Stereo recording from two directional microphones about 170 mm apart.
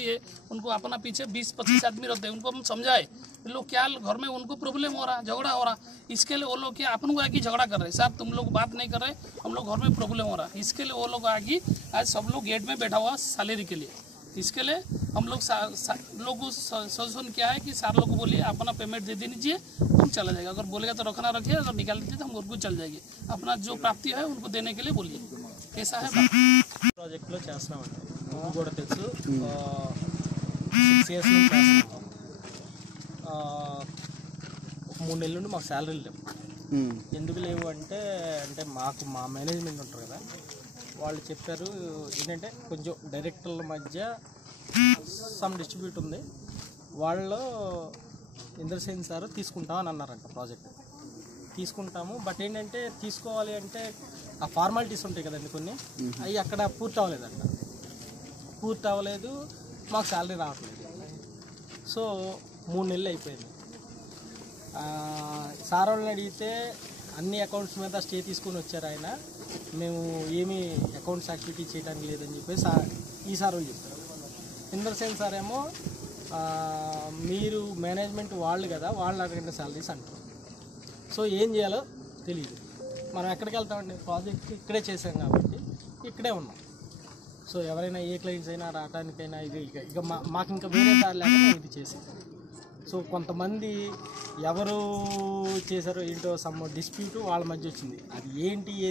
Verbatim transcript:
उनको अपना पीछे बीस पच्चीस आदमी रहते हैं, उनको हम समझाए लोग क्या घर में उनको प्रॉब्लम हो रहा, झगड़ा हो रहा, इसके लिए वो लोग क्या अपन को आके झगड़ा कर रहे, साहब तुम लोग बात नहीं कर रहे, हम लोग घर में प्रॉब्लम हो रहा, इसके लिए वो लोग आगे आज सब लोग गेट में बैठा हुआ सैलरी के लिए। इसके लिए हम लोग लोग को सजेशन क्या है कि सार लोग को बोलिए अपना पेमेंट दे दीजिए, तुम चला जाएगा, अगर बोलेगा तो रखना रखिए, अगर निकाल दीजिए तो हम घर को चल जाएंगे, अपना जो प्राप्ति है उनको देने के लिए बोलिए, ऐसा है। ప్రాజెక్ట్లో చేస్తున్నామండి, మీకు కూడా తెలుసు, సిక్స్ ఇయర్స్ నుంచి చేస్తున్నాము. ఒక మూడు నెలల నుండి మాకు శాలరీలు లేవు. ఎందుకు లేవు అంటే అంటే మాకు మా మేనేజ్మెంట్ ఉంటారు కదా, వాళ్ళు చెప్పారు ఏంటంటే కొంచెం డైరెక్టర్ల మధ్య సమ్ డిస్ట్రిబ్యూట్ ఉంది, వాళ్ళు ఇంద్రసేన్ సార్ తీసుకుంటామని అన్నారంట, ప్రాజెక్ట్ తీసుకుంటాము. బట్ ఏంటంటే తీసుకోవాలి అంటే ఆ ఫార్మాలిటీస్ ఉంటాయి కదండి కొన్ని, అవి అక్కడ పూర్తి అవ్వలేదంట, పూర్తి అవ్వలేదు, మాకు శాలరీ రావట్లేదు. సో మూడు నెలలు అయిపోయింది. సార్ వాళ్ళని అడిగితే అన్ని అకౌంట్స్ మీద స్టే తీసుకొని వచ్చారు ఆయన, మేము ఏమీ అకౌంట్స్ యాక్టివిటీ చేయడానికి లేదని చెప్పేసి సార్ ఈ సార్ వాళ్ళు చెప్తారు. ఇంద్రసేన్ సార్ ఏమో మీరు మేనేజ్మెంట్ వాళ్ళు కదా, వాళ్ళు అడగండి శాలరీస్ అంటారు. సో ఏం చేయాలో తెలియదు. మనం ఎక్కడికి వెళ్తామండి, ప్రాజెక్ట్ ఇక్కడే చేసాం కాబట్టి ఇక్కడే ఉన్నాం. సో ఎవరైనా ఏ క్లయింట్స్ అయినా రావడానికైనా ఇది ఇక ఇక మా మాకు ఇంకా వేరే దారి లేక మేము ఇది చేసాం. సో కొంతమంది ఎవరు చేశారో ఏంటో సమ్ డిస్ప్యూట్ వాళ్ళ మధ్య వచ్చింది, అది ఏంటి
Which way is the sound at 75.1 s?
5° right (ahead or behind).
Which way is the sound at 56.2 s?
5° right (ahead or behind).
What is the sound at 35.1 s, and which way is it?
Speech, 5° right (ahead or behind).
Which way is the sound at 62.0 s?
5° right (ahead or behind).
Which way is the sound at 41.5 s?
35° right (ahead or behind).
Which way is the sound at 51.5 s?
Centre (ahead or behind).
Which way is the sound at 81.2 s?
5° right (ahead or behind).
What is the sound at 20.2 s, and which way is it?
Speech, 5° right (ahead or behind).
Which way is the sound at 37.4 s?
5° right (ahead or behind).